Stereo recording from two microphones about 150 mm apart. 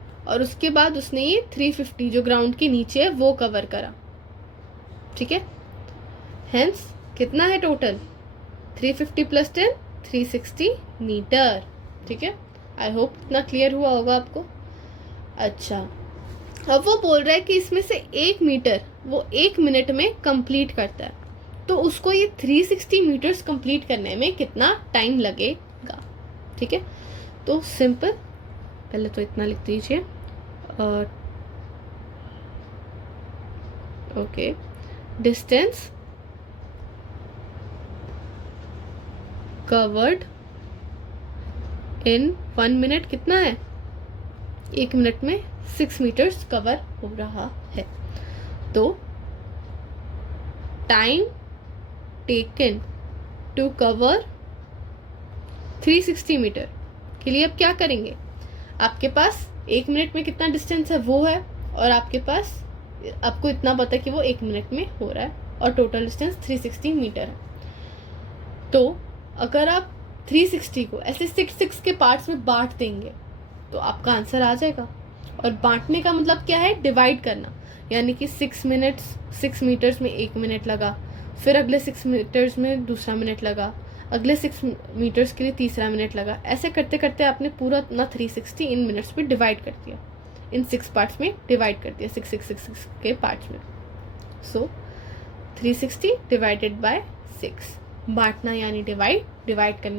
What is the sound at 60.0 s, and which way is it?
A woman's voice, 55° right (ahead or behind).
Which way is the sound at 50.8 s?
65° right (ahead or behind).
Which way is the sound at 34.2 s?
65° right (ahead or behind).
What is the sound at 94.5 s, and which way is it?
A woman's voice, 55° right (ahead or behind).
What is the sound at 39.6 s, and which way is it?
Speech, 65° right (ahead or behind).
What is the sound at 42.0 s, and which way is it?
Speech, 65° right (ahead or behind).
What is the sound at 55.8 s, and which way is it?
A woman's voice, 65° right (ahead or behind).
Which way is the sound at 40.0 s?
65° right (ahead or behind).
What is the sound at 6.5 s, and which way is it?
A woman's voice, 60° right (ahead or behind).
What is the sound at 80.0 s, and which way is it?
A woman's voice, 55° right (ahead or behind).